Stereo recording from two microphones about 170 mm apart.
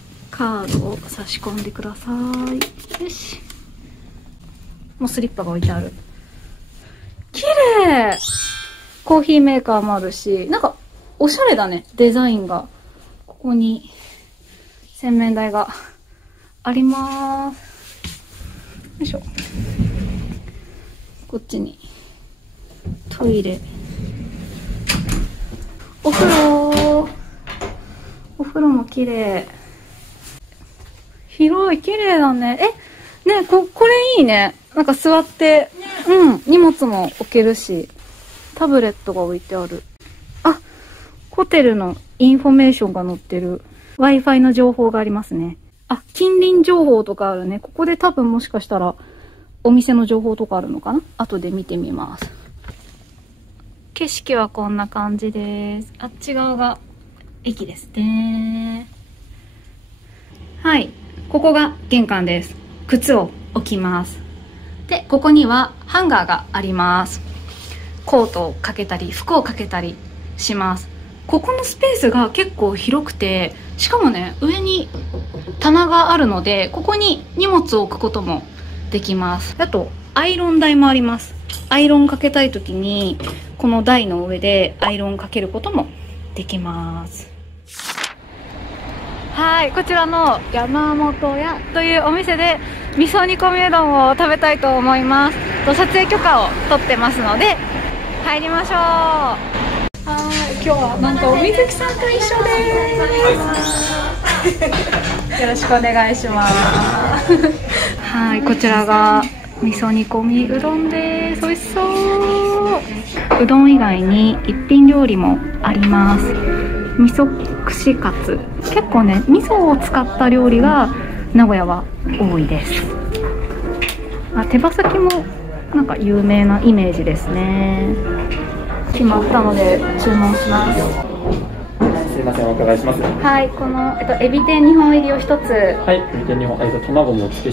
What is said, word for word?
カードを差し込んでください。よし。もうスリッパが置いてある。綺麗！コーヒーメーカーもあるし、なんか、おしゃれだね、デザインが。ここに、洗面台がありまーす。よいしょ。こっちに、トイレ。お風呂。お風呂も綺麗。広い、綺麗だね。え、ね、こ、これいいね。なんか座って、うん、荷物も置けるし、タブレットが置いてある。あ、ホテルのインフォメーションが載ってる。Wi-Fi の情報がありますね。あ、近隣情報とかあるね。ここで多分もしかしたら、お店の情報とかあるのかな？後で見てみます。景色はこんな感じです。あっち側が駅ですね。はい。ここが玄関です。靴を置きます。で、ここにはハンガーがあります。コートをかけたり、服をかけたりします。ここのスペースが結構広くて、しかもね、上に棚があるので、ここに荷物を置くこともできます。あと、アイロン台もあります。アイロンかけたいときに、この台の上でアイロンかけることもできます。はい、こちらの山本屋というお店で味噌煮込みうどんを食べたいと思います。撮影許可を取ってますので入りましょう。はい、今日はなんとみずきさんと一緒です。よろしくお願いします。はい、こちらが味噌煮込みうどんです。美味しそう。うどん以外に一品料理もあります。味噌串カツ。結構ね、味噌を使った料理が名古屋は多いです。あ、手羽先もなんか有名なイメージですね。決まったので注文します。すいません、お伺いします。はい、このえっとエビ天にほん入りを一つ。はい、エビ天にほん、えっと卵もお付け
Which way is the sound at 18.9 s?
10° right (ahead or behind).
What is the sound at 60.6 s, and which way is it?
A woman's voice, 10° left (ahead or behind).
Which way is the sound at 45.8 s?
10° right (ahead or behind).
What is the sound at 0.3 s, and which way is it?
Speech, 15° left (ahead or behind).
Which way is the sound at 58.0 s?
25° right (ahead or behind).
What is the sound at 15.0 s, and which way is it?
A woman's voice, 15° right (ahead or behind).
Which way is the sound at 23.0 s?
35° right (ahead or behind).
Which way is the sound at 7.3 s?
5° right (ahead or behind).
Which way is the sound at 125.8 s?
Centre (ahead or behind).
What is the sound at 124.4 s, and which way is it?
A woman's voice, centre (ahead or behind).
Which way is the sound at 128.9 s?
15° right (ahead or behind).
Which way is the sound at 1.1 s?
Centre (ahead or behind).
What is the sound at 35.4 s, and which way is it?
Speech, centre (ahead or behind).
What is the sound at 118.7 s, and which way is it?
A woman's voice, 5° left (ahead or behind).